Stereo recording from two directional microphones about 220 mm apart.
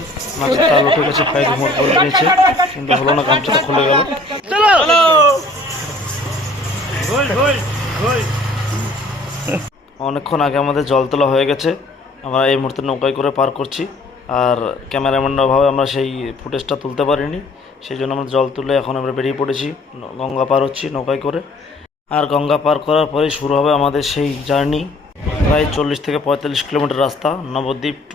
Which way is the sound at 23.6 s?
Centre (ahead or behind).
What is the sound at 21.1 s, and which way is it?
Speech, centre (ahead or behind).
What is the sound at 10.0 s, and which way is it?
Speech, 25° left (ahead or behind).